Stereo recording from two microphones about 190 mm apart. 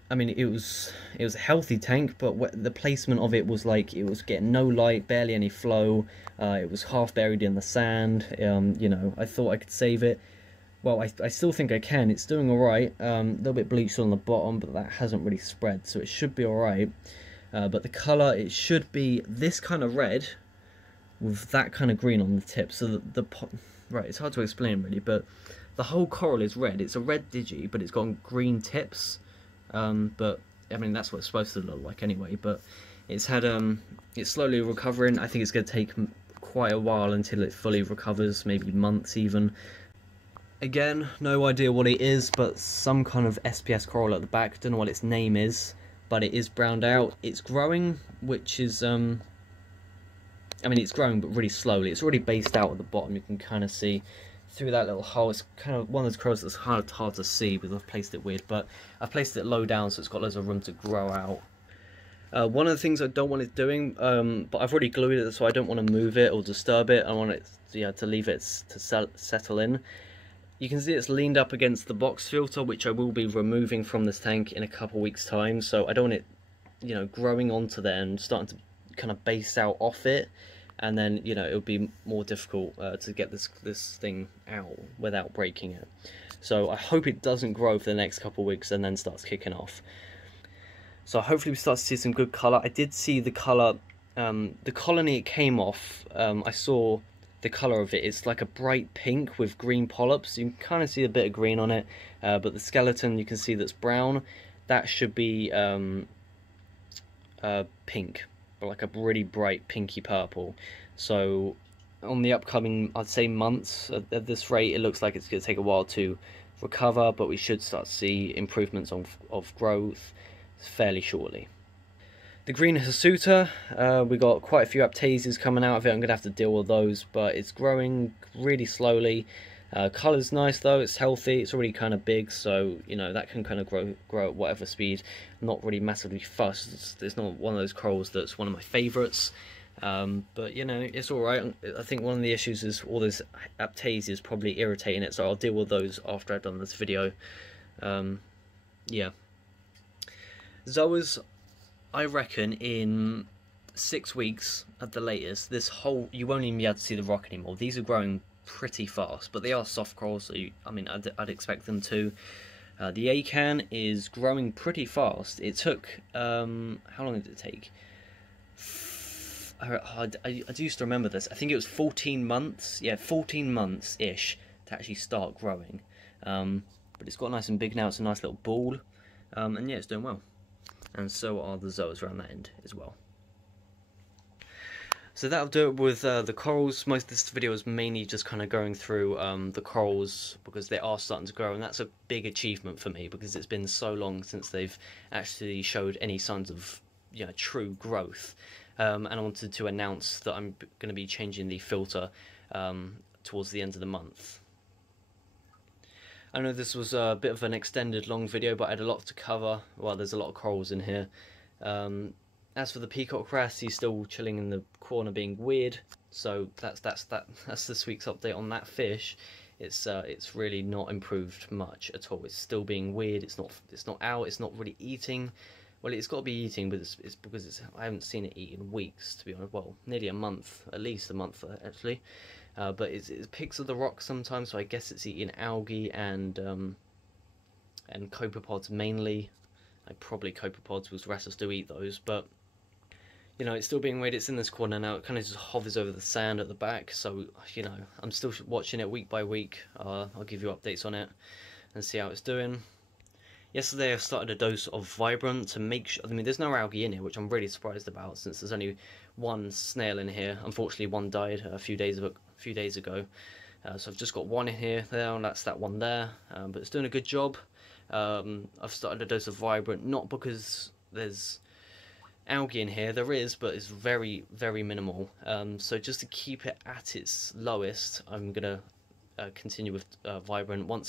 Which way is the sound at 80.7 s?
5° right (ahead or behind).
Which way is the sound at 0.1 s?
Centre (ahead or behind).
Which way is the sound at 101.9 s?
30° left (ahead or behind).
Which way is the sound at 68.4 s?
30° left (ahead or behind).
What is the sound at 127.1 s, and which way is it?
Speech, centre (ahead or behind).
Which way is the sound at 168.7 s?
Centre (ahead or behind).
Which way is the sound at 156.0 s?
5° right (ahead or behind).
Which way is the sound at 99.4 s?
30° left (ahead or behind).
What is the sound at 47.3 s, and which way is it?
Speech, 30° left (ahead or behind).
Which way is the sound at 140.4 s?
5° left (ahead or behind).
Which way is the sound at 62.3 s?
Centre (ahead or behind).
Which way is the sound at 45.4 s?
35° left (ahead or behind).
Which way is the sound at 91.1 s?
Centre (ahead or behind).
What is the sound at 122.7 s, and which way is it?
Speech, 25° left (ahead or behind).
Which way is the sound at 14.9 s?
30° left (ahead or behind).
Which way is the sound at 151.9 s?
5° left (ahead or behind).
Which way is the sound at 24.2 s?
Centre (ahead or behind).